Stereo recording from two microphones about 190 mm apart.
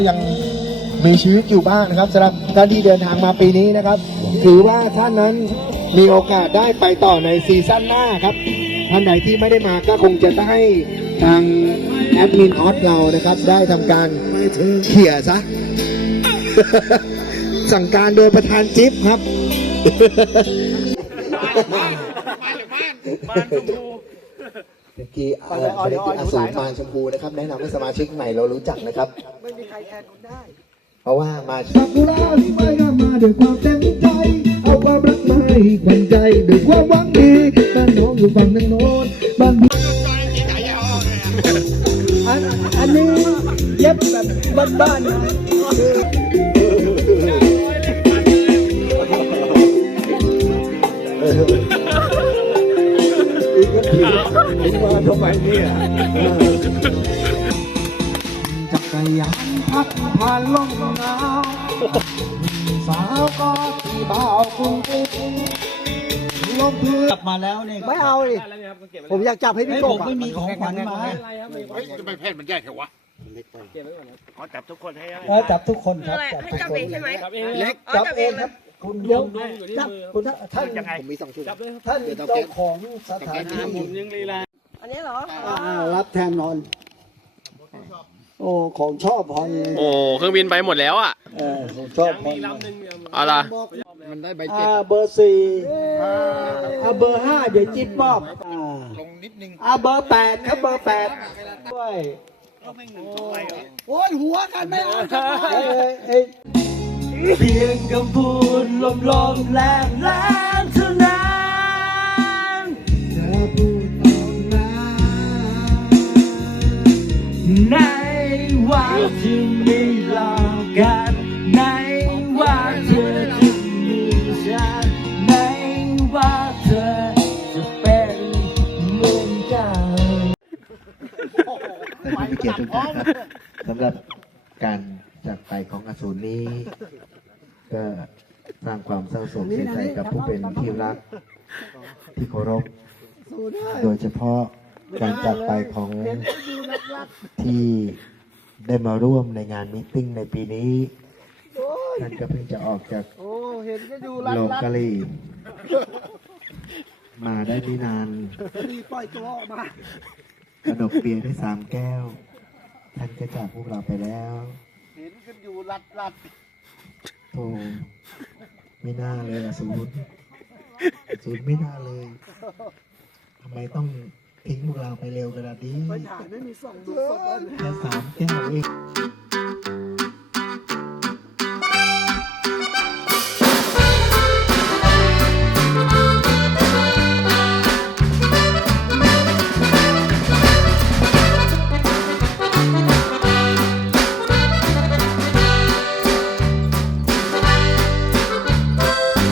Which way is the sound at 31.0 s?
20° left (ahead or behind).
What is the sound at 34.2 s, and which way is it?
Music, 50° right (ahead or behind).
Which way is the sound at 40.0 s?
45° right (ahead or behind).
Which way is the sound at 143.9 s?
20° right (ahead or behind).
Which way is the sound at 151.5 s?
15° left (ahead or behind).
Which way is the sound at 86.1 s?
55° right (ahead or behind).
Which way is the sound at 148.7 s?
Centre (ahead or behind).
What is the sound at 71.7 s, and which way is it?
Speech, 35° right (ahead or behind).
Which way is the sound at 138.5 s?
65° right (ahead or behind).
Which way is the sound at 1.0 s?
30° right (ahead or behind).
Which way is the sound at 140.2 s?
25° left (ahead or behind).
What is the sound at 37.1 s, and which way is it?
Music, 60° right (ahead or behind).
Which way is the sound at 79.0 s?
30° left (ahead or behind).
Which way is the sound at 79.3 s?
10° left (ahead or behind).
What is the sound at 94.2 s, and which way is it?
Speech, 60° right (ahead or behind).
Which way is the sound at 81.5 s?
40° left (ahead or behind).